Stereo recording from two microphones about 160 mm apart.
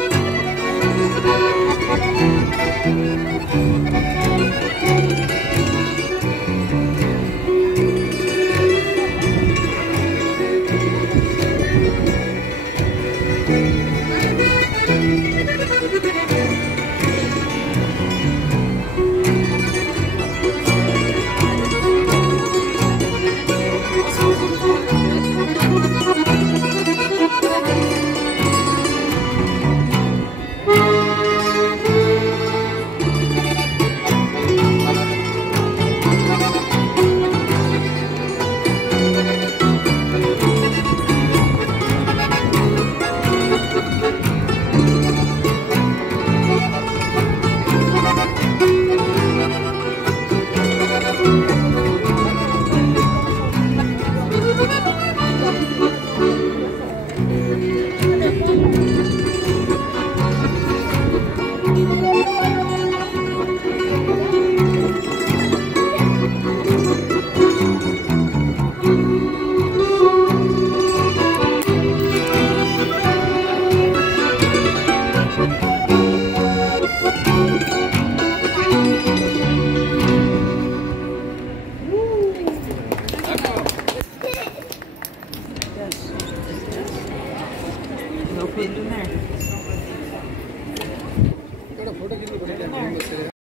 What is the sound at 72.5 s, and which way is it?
Music, 15° left (ahead or behind).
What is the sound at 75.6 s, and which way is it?
Music, 20° left (ahead or behind).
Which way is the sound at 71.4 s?
35° left (ahead or behind).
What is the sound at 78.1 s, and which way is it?
Music, 20° left (ahead or behind).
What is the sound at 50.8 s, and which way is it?
Music, 10° left (ahead or behind).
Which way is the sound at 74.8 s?
5° right (ahead or behind).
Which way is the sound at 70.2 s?
15° left (ahead or behind).